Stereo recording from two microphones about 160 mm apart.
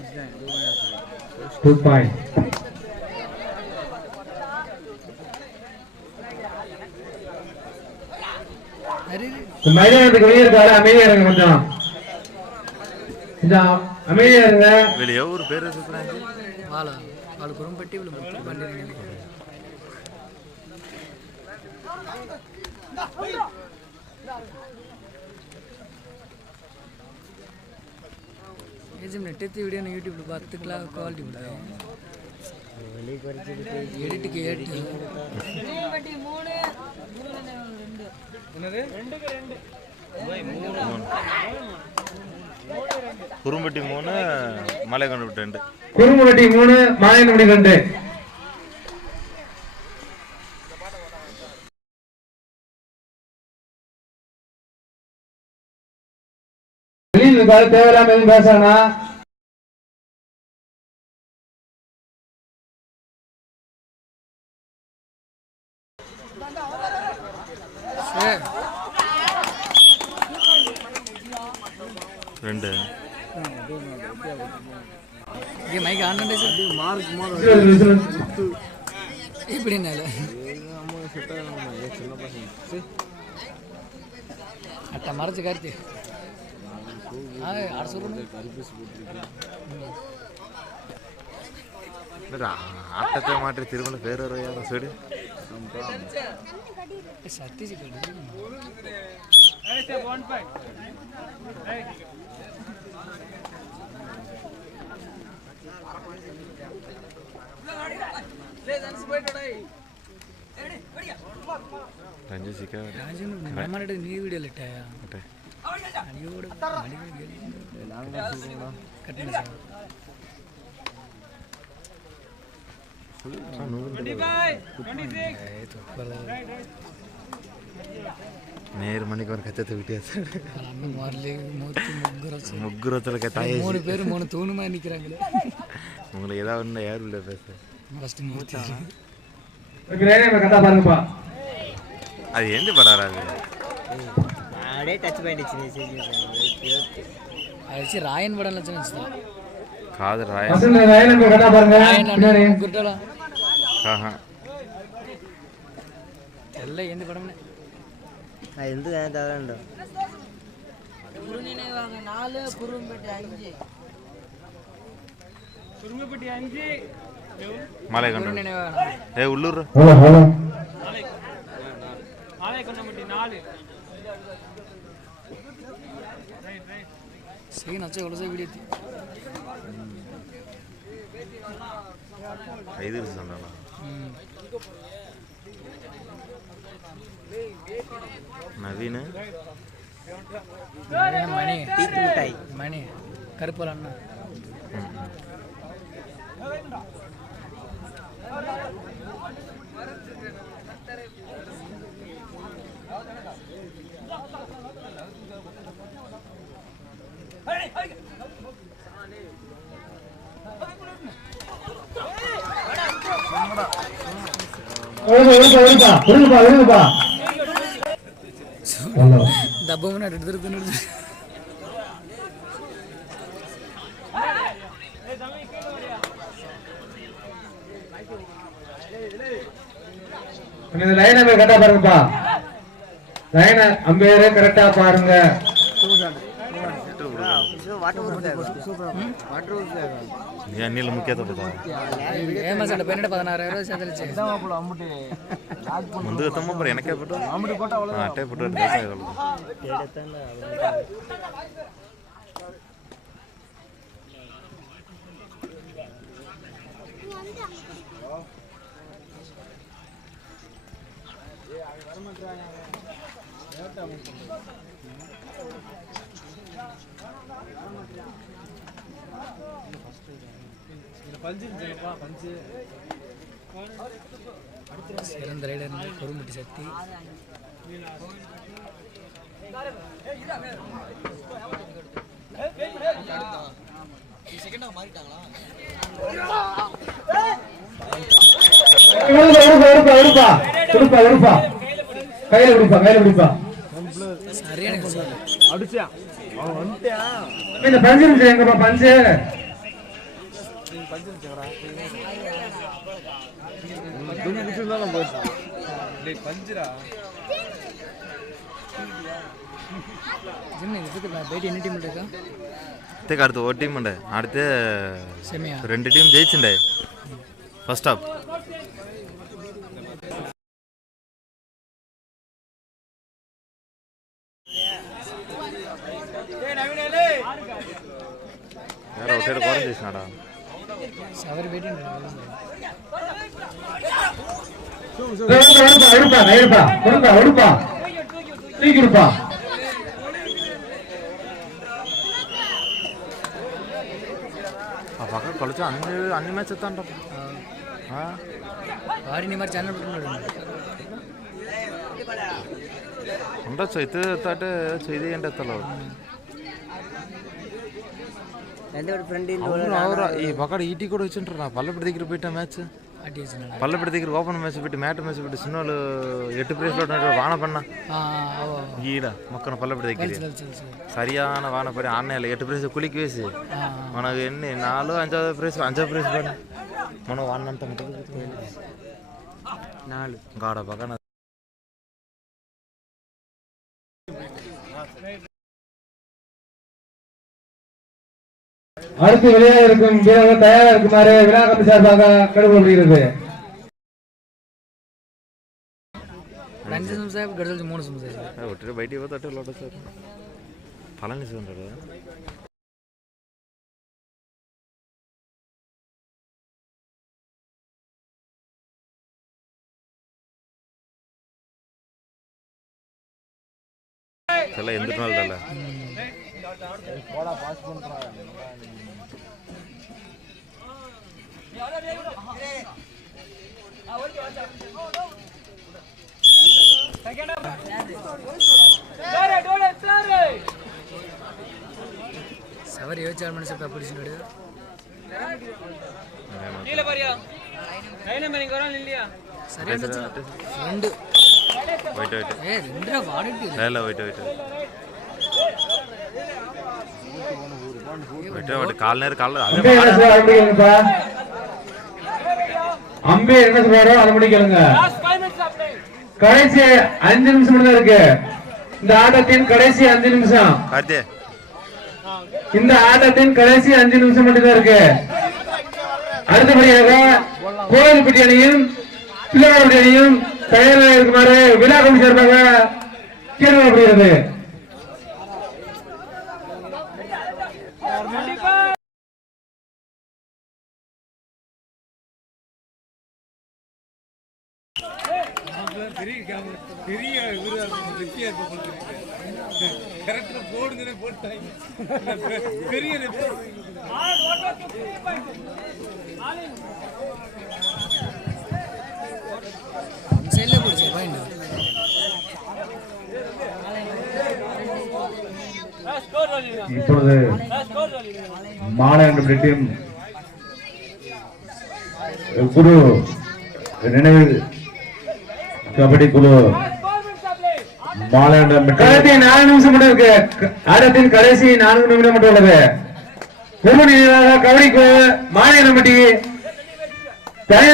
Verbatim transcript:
Two point. மைதானத்துக்கு வெளியே இருக்காரு, அமைதியா இருங்க. கொஞ்சம் கொஞ்சம் அமைதியா இருங்க. வெளியே ஒரு பேர் குறும்பட்டி நெட்டத்தி வீடியோ யூடியூப்ல பார்த்துக்கலாம். குவாலிட்டி எடிட்டுக்கு எடிட்டு குறும்பட்டி மூணு மலைக்கொண்டு ரெண்டு குறும்பட்டி மூணு மலைக்கொண்டு ரெண்டு தேவையில்லாம எதுவும் பேசானா ரெண்டு மைக் ஆன் இப்படி அட்ட மறைச்சு கார்த்தி ஆட்டத்தை மாற்றி திருமண பேரவையான சரி நீ வீடியோ லிட்டாயா నేరు మణికి వరకు అయితే ముగ్గురు மூணு பேர் மூணு தூணுமா நிக்கிறாங்களே. உங்களுக்கு ஏதாவது ஒண்ணு யாரும் இல்லை பேச அது எந்த படாராது அப்படியே டச் பண்ணிடுச்சு. அது ராயன் படம் லட்சம் காது ராயன் எல்லாம் எந்த படம் எந்த தவறோ நாலு குறும்பட்டி அஞ்சு குறும்பட்டி அஞ்சு மலை கண்ட ஏ உள்ளூர் மலை கண்டமட்டி நாலு सही नच्चे कौन सा वीडियो थी इधर से ना नवीन मणि टीक मिठाई मणि करपोला अन्ना డబ్బు ఎడుతుడుతున్నాడు லைனை கரெக்டா பாருங்கப்பா. லைனை அம்பேரே கரெக்டா பாருங்க. నీళ్ళు ముఖ్యత ముందు తమ్మ మరి వెనకే పెట్టు అట్టే పెట్టు சிறந்த ரைடர் குறும்பட்டி சக்தி கையில பிடிப்பா கையில பிடிப்பா அடிச்சா இந்த பஞ்சு இருந்துச்சு எங்கப்பா பஞ்சு பஞ்சுரா அடுத்து ஒரு டீம் உண்டு அடுத்து ரெண்டு டீம் ஜெயிச்சுண்டே ஃபர்ஸ்ட் ஹாஃப் யாரோ ஒருத்தர் கோரம் చేసినాడా சவர் வெயிட்டிங் எடுப்பா எடுப்பா எடுப்பா கொடுப்பா எடுப்பா தூக்கிடுப்பா ఆ పక్క కొలచు అన్ని అన్ని మ్యాచ్ ఎత్తాంట వాడిని మరి ఛానల్ పెట్టుకున్నాడు ఉండొచ్చు అయితే ఎత్తాటే చేది ఏంటి ఎత్తలో ఈ పక్కడ ఈటీ కూడా వచ్చింటారు నా పల్లెపడి దగ్గర పెట్టా మ్యాచ్ పల్లెపడి దగ్గర ఓపెన్ మ్యాచ్ పెట్టి మ్యాట్ మ్యాచ్ పెట్టి సినిమాలు ఎట్టు ప్లేస్లో వానపడిన ఈడ మొక్కన పల్లెపడి దగ్గర సరియాన వానపడి ఆన్నేయాలి ఎట్టు ప్లేస్ కులికి వేసి మనకు ఎన్ని నాలుగు అంచా ప్లేస్ అంచా ప్లేస్ పడి మనం వానంత నాలుగు గాడ పక్కన அடுத்து விளையாட இருக்கும் வீரர்கள் தயாரா இருக்குமாறு விழா கமிட்டி சார்பாக கேட்டுக்கொள்ளப்படுகிறது. ரஞ்சித் சார் கடைசி மூணு சார் ஒட்டே பைட்டி போட்டு லோட சார் பழனி சொல்றாரு చల్ల ఎందుకు నాల్దల போடா பாஸ் பண்றாங்க செகண்ட் டோரே டோரே டோரே சவர் இருபத்தி மணி நேரம் பிடிச்சிடுடு கீழ பாரியா லைன் நம்பர் இங்க வரணும் இல்லையா சரியா ரெண்டு வெயிட் வெயிட் ஏ ரெண்டா வாடிட்டு இல்ல வெயிட் வெயிட் கால் நேரம் கால் அம்பே என்ன சொல்றாரோ அதை முடிக்கலுங்க. கடைசி அஞ்சு நிமிஷம் தான் இருக்கு இந்த ஆட்டத்தின் கடைசி அஞ்சு நிமிஷம் இந்த ஆட்டத்தின் கடைசி அஞ்சு நிமிஷம் மட்டும் தான் இருக்கு. அடுத்தபடியாக கோயில்பட்டி அணியும் பிள்ளையார்பட்டி அணியும் தயாராக இருக்குமாறு விழா கமிட்டி சார்பாக கேட்கப்படுகிறது. பெரிய வெற்றியா கரெக்டா போடுங்க போட்டாங்க பெரிய செல்ல போச்சு பாயிண்ட் இப்பொழுது மாலை என்ற டீம் குரு நினைவு கபடி குழு கடைசி நாலு நிமிஷம் மட்டும் இருக்கு. ஆட்டத்தின் கடைசி நான்கு நிமிடம் மட்டும் உள்ளது. கபடி குழு மாநிலம்பட்டி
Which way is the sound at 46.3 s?
55° left (ahead or behind).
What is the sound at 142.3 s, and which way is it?
A man's voice, 5° right (ahead or behind).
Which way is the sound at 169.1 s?
10° right (ahead or behind).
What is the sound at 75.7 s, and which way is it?
Speech, 45° right (ahead or behind).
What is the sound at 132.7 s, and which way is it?
A man's voice, 5° right (ahead or behind).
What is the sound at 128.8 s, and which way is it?
Speech, 10° right (ahead or behind).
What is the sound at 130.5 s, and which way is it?
Speech, 60° right (ahead or behind).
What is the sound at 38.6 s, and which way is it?
Speech, 60° left (ahead or behind).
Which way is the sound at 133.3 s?
20° right (ahead or behind).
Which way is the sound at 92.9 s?
5° right (ahead or behind).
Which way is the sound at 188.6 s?
Centre (ahead or behind).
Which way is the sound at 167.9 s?
5° right (ahead or behind).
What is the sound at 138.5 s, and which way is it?
Speech, 25° left (ahead or behind).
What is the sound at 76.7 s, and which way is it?
Speech, 10° left (ahead or behind).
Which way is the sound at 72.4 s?
5° left (ahead or behind).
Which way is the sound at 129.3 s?
25° right (ahead or behind).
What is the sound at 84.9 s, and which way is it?
Speech, 50° right (ahead or behind).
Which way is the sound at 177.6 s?
50° right (ahead or behind).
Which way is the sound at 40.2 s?
75° right (ahead or behind).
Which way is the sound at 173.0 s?
90° right.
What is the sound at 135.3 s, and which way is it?
Speech, 5° right (ahead or behind).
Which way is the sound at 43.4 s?
10° left (ahead or behind).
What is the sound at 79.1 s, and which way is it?
Speech, 45° right (ahead or behind).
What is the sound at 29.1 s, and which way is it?
Speech, 20° right (ahead or behind).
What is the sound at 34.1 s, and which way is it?
Speech, 45° right (ahead or behind).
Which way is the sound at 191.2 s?
35° right (ahead or behind).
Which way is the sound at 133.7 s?
55° right (ahead or behind).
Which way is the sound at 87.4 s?
50° right (ahead or behind).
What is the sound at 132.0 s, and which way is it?
Speech, 60° right (ahead or behind).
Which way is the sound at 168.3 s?
30° right (ahead or behind).